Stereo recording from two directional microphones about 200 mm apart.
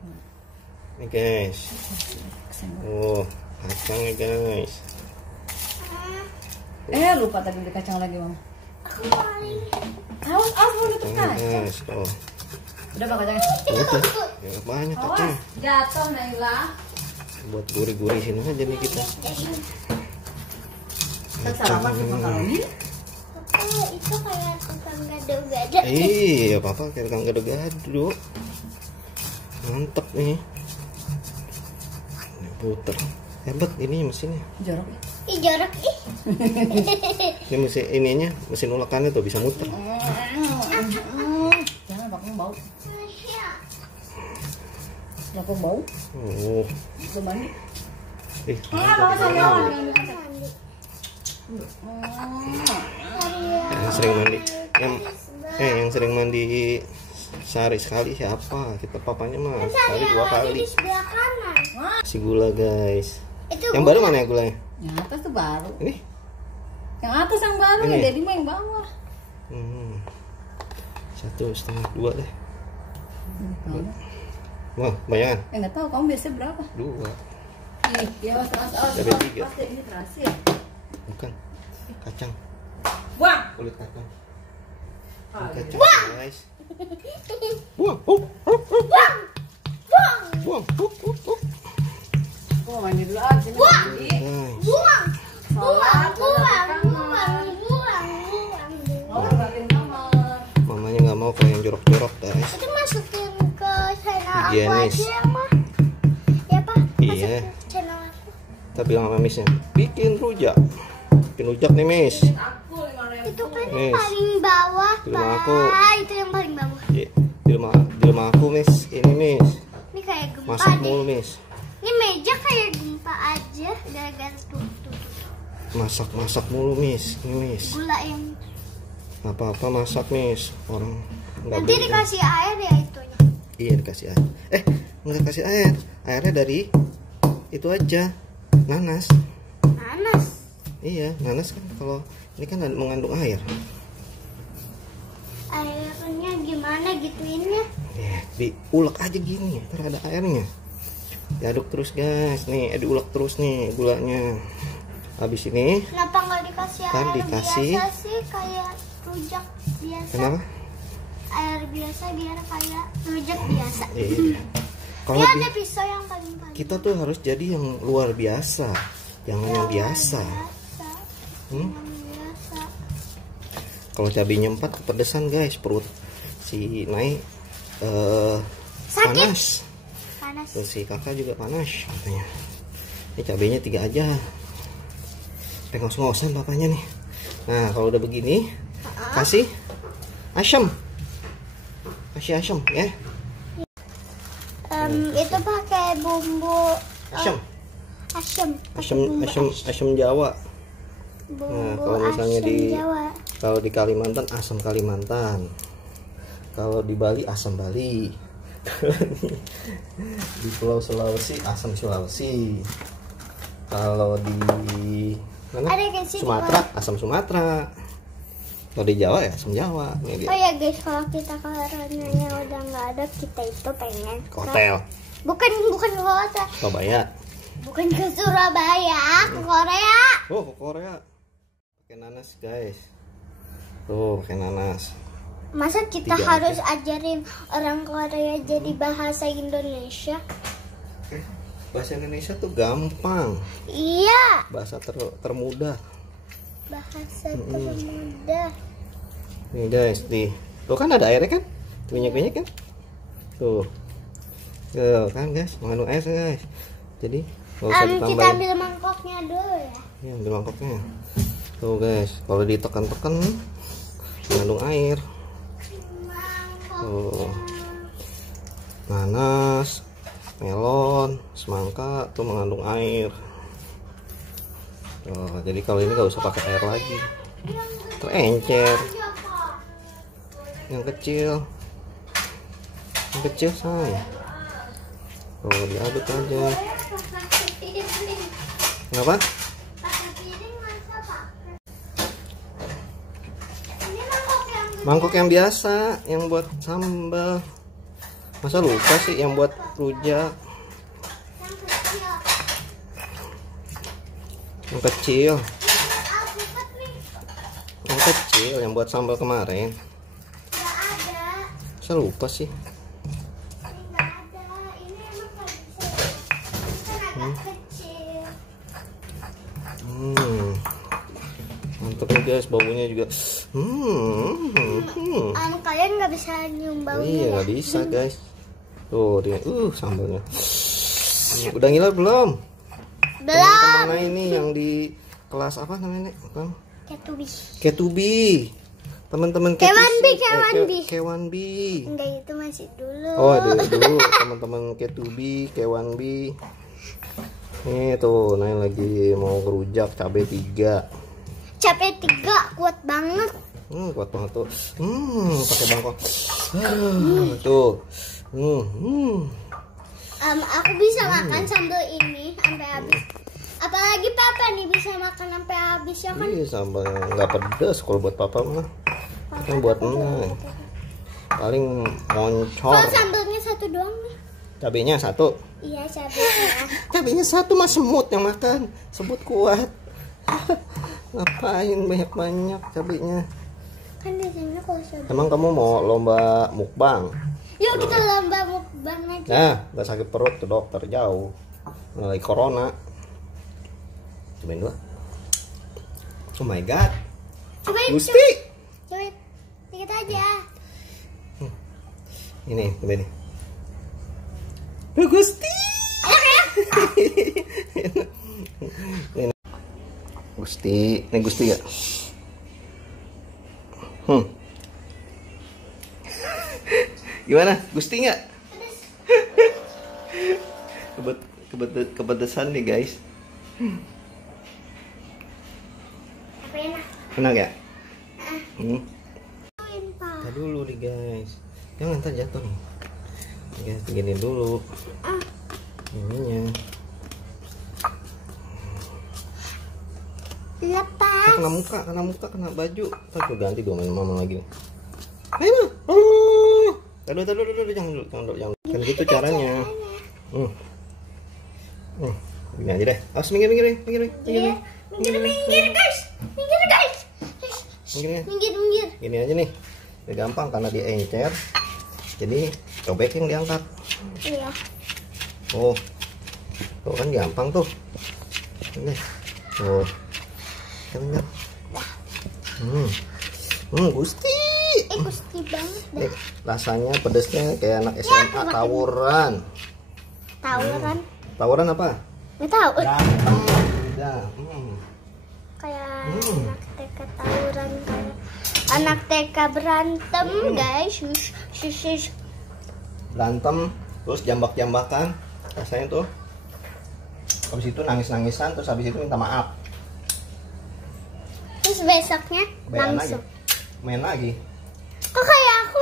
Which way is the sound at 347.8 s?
20° left (ahead or behind).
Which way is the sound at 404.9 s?
40° left (ahead or behind).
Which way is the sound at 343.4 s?
10° left (ahead or behind).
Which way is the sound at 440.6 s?
35° left (ahead or behind).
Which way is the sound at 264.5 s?
25° left (ahead or behind).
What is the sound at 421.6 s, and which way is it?
Speech, 5° right (ahead or behind).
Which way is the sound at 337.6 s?
30° left (ahead or behind).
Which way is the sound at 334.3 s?
25° left (ahead or behind).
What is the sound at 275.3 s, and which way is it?
Speech, 25° left (ahead or behind).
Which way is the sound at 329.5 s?
25° left (ahead or behind).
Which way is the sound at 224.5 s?
30° left (ahead or behind).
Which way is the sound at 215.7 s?
Centre (ahead or behind).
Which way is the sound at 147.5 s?
35° left (ahead or behind).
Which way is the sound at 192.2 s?
35° left (ahead or behind).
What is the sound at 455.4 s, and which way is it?
Speech, 55° left (ahead or behind).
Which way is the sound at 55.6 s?
40° left (ahead or behind).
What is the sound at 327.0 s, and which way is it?
Speech, 25° left (ahead or behind).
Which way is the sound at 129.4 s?
35° left (ahead or behind).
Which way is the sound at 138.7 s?
40° left (ahead or behind).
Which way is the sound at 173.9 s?
40° left (ahead or behind).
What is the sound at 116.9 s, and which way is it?
Music, 30° left (ahead or behind).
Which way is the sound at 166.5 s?
30° left (ahead or behind).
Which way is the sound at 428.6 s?
15° right (ahead or behind).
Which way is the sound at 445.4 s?
30° left (ahead or behind).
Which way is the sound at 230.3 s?
30° left (ahead or behind).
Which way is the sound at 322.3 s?
25° left (ahead or behind).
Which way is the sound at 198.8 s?
35° left (ahead or behind).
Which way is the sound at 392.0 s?
30° left (ahead or behind).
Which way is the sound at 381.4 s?
25° left (ahead or behind).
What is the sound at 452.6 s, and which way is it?
Speech, 35° left (ahead or behind).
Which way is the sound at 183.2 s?
35° left (ahead or behind).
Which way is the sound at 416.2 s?
5° right (ahead or behind).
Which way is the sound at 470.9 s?
20° left (ahead or behind).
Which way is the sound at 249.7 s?
25° left (ahead or behind).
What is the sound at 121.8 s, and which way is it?
Music, 10° left (ahead or behind).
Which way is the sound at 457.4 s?
25° left (ahead or behind).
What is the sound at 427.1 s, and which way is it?
Speech, 20° right (ahead or behind).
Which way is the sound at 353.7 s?
20° left (ahead or behind).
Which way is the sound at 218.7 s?
30° left (ahead or behind).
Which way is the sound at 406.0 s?
30° left (ahead or behind).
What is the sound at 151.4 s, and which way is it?
A child's voice, 35° left (ahead or behind).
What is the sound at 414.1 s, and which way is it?
Speech, 5° right (ahead or behind).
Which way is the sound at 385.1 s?
20° left (ahead or behind).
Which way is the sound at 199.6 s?
35° left (ahead or behind).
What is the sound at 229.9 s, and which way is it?
Babbling, 5° left (ahead or behind).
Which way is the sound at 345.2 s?
25° left (ahead or behind).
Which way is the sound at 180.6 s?
35° left (ahead or behind).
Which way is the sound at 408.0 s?
30° left (ahead or behind).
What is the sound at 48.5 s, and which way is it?
A woman's voice, 40° left (ahead or behind).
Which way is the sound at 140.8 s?
40° left (ahead or behind).